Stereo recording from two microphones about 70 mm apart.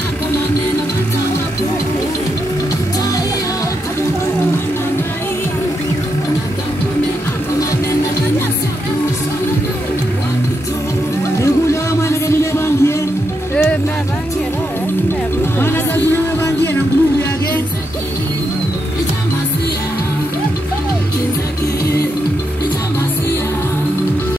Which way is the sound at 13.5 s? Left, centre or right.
Centre.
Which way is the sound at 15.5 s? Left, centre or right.
Left.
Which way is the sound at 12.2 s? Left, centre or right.
Left.